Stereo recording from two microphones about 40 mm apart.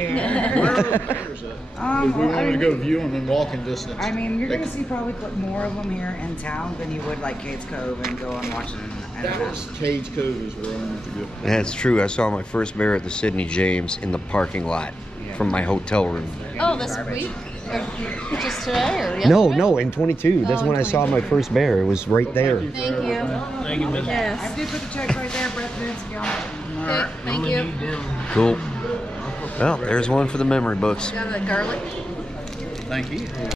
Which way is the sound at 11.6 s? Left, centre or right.
Left.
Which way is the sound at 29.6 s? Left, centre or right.
Left.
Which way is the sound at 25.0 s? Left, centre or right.
Left.